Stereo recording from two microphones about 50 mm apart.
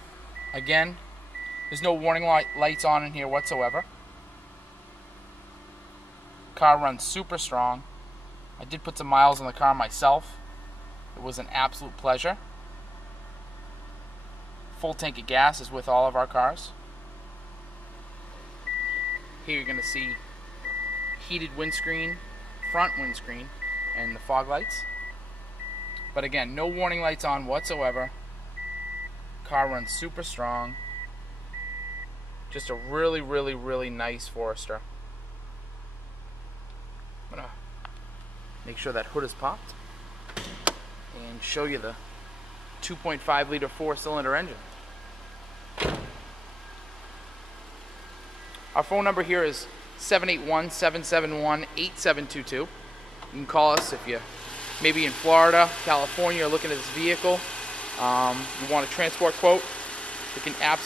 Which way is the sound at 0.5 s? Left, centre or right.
Centre.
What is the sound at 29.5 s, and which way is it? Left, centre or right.
Speech, centre.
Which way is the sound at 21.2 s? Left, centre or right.
Centre.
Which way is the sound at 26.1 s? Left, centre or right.
Centre.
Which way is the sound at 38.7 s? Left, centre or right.
Right.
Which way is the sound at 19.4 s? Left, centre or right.
Centre.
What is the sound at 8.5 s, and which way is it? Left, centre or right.
Speech, centre.